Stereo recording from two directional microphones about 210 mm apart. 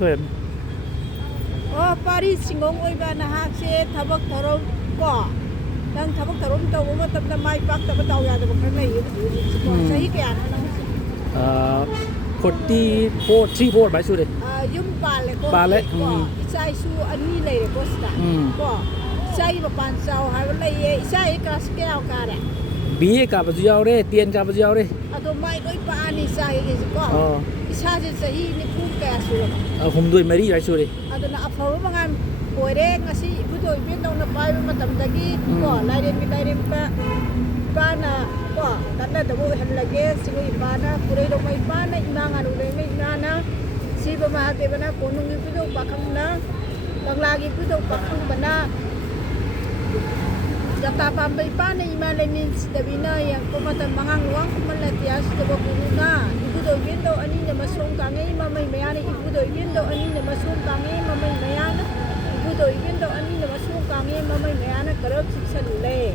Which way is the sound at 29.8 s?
55° left (ahead or behind).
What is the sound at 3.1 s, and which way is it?
Speech, 35° left (ahead or behind).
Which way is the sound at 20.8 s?
35° left (ahead or behind).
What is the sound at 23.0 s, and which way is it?
Speech, 50° left (ahead or behind).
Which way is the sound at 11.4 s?
45° left (ahead or behind).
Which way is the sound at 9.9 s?
35° left (ahead or behind).